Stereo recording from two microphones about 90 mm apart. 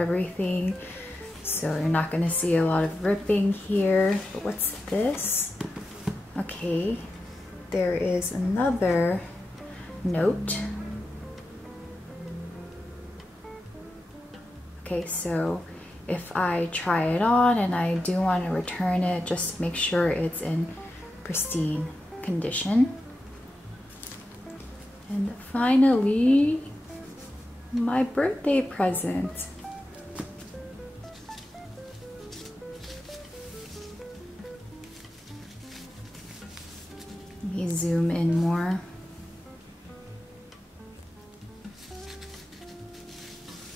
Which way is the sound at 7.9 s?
25° left (ahead or behind).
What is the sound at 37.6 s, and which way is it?
A woman's voice, 5° left (ahead or behind).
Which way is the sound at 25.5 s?
15° left (ahead or behind).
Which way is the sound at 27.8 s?
10° left (ahead or behind).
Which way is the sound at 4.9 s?
20° left (ahead or behind).